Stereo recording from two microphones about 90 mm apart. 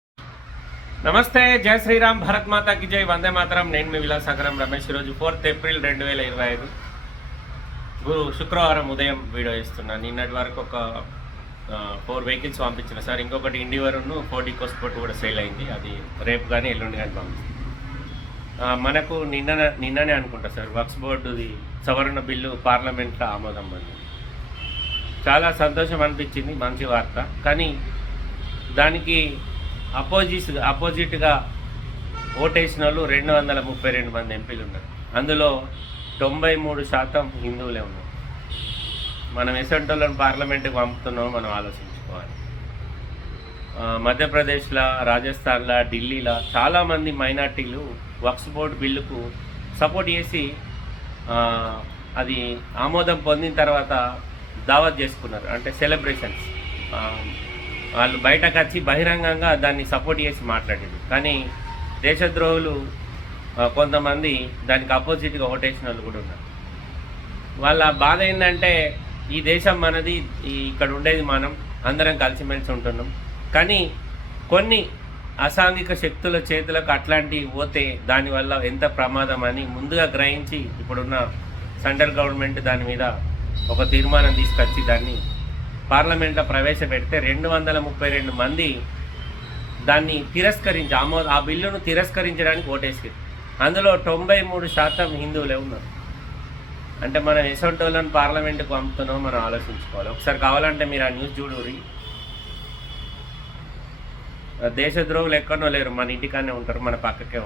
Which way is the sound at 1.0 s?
5° left (ahead or behind).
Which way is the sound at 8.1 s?
5° left (ahead or behind).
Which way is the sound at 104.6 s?
20° left (ahead or behind).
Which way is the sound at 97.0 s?
20° left (ahead or behind).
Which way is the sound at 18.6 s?
10° left (ahead or behind).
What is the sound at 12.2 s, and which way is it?
Speech, 5° left (ahead or behind).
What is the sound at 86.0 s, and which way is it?
A man's voice, 20° left (ahead or behind).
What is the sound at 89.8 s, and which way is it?
A man's voice, 20° left (ahead or behind).